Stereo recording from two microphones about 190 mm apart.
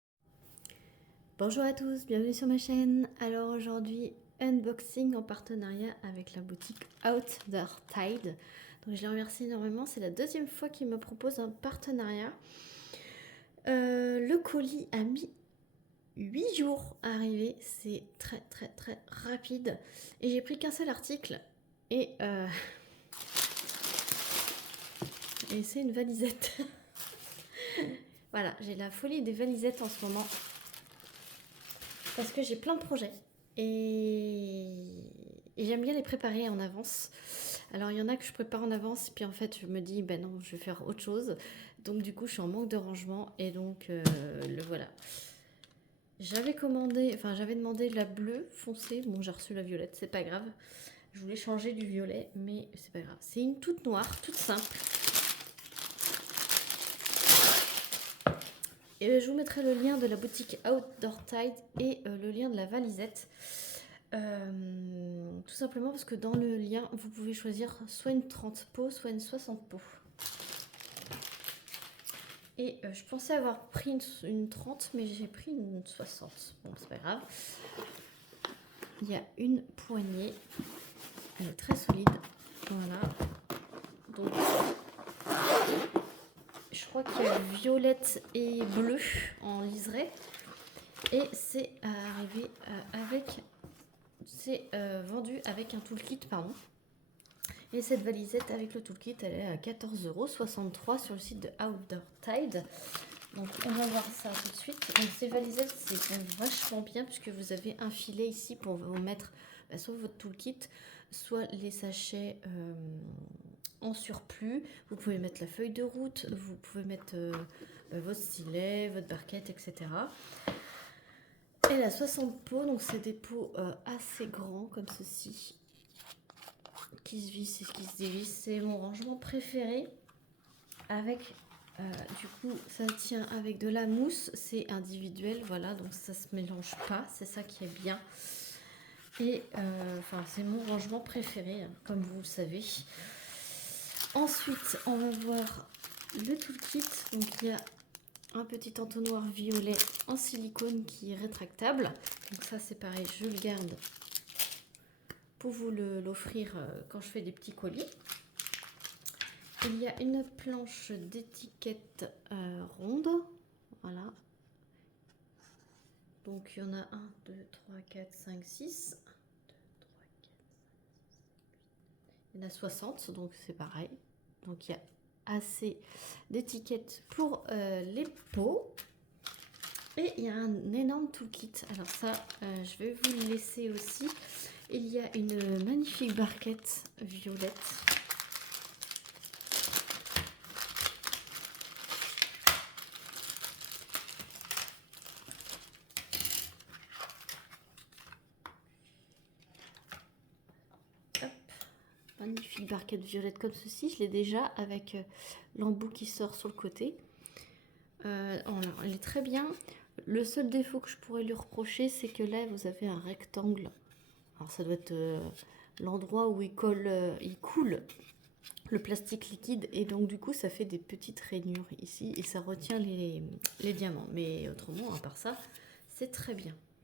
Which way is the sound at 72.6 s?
55° right (ahead or behind).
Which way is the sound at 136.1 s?
60° right (ahead or behind).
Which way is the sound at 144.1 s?
60° right (ahead or behind).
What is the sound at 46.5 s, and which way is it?
Speech, 55° right (ahead or behind).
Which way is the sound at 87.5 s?
60° right (ahead or behind).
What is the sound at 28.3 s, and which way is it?
Speech, 50° right (ahead or behind).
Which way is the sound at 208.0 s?
55° right (ahead or behind).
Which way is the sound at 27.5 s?
60° right (ahead or behind).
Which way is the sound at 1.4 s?
45° right (ahead or behind).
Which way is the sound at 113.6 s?
60° right (ahead or behind).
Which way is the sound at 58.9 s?
55° right (ahead or behind).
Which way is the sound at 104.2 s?
55° right (ahead or behind).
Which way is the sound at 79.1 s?
45° right (ahead or behind).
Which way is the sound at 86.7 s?
60° right (ahead or behind).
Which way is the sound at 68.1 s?
50° right (ahead or behind).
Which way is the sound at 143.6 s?
55° right (ahead or behind).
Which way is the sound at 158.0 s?
10° right (ahead or behind).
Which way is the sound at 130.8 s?
55° right (ahead or behind).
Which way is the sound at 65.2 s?
55° right (ahead or behind).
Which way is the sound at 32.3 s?
40° right (ahead or behind).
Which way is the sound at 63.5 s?
55° right (ahead or behind).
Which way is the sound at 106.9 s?
60° right (ahead or behind).